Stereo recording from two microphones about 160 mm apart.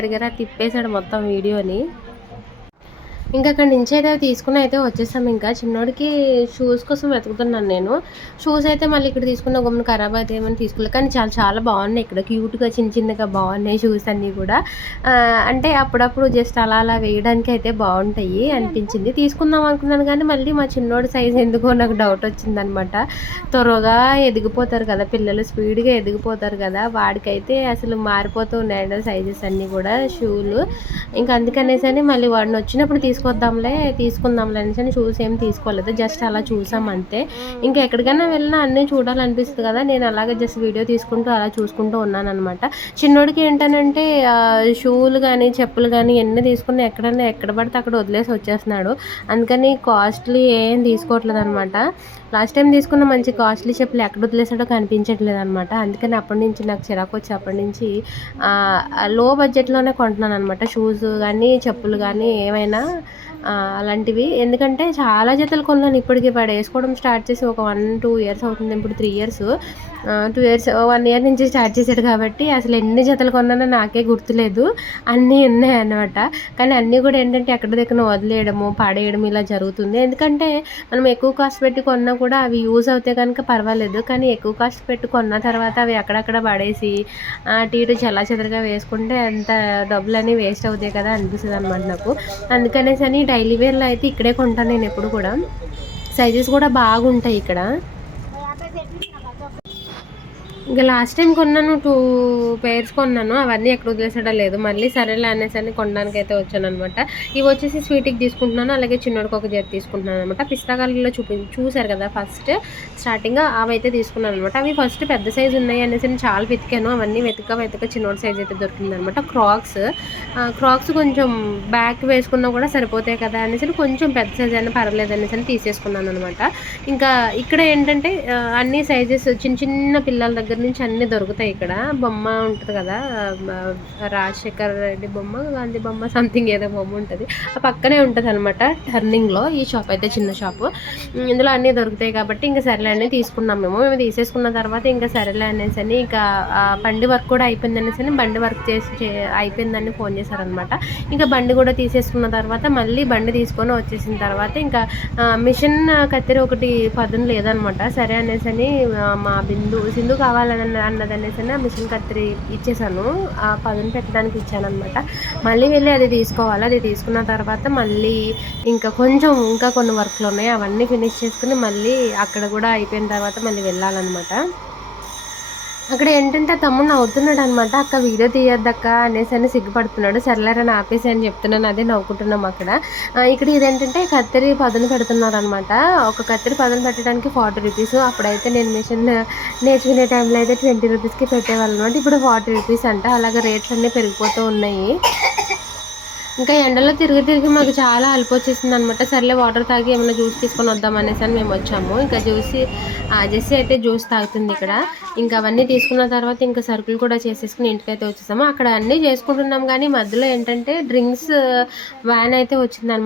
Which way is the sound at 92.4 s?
20° left (ahead or behind).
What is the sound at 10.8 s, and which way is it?
A woman's voice, 20° left (ahead or behind).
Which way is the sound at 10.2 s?
35° left (ahead or behind).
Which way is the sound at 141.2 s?
10° left (ahead or behind).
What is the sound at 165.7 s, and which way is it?
Speech, 15° left (ahead or behind).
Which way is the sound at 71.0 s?
20° left (ahead or behind).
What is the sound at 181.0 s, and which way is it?
Speech, 40° left (ahead or behind).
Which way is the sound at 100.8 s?
15° left (ahead or behind).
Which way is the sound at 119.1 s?
10° left (ahead or behind).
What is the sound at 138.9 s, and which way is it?
A woman's voice, 25° left (ahead or behind).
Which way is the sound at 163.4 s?
20° left (ahead or behind).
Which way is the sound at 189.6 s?
15° left (ahead or behind).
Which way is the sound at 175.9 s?
20° left (ahead or behind).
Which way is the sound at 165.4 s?
15° left (ahead or behind).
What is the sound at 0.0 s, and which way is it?
A woman's voice, 15° left (ahead or behind).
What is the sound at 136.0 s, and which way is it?
A woman's voice, 5° left (ahead or behind).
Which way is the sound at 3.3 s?
25° left (ahead or behind).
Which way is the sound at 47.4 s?
25° left (ahead or behind).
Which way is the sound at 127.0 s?
10° left (ahead or behind).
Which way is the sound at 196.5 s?
25° left (ahead or behind).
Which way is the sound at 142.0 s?
15° left (ahead or behind).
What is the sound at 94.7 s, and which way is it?
Speech, 15° left (ahead or behind).